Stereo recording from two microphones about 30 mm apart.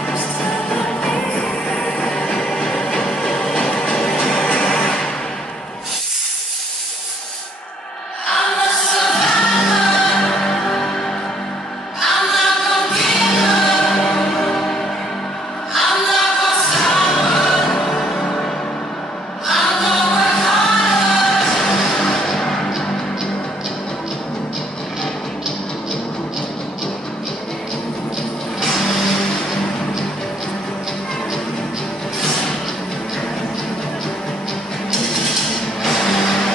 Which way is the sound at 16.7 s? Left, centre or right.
Centre.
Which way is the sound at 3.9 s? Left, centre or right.
Left.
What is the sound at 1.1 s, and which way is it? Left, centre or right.
Music, left.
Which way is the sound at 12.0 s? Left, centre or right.
Centre.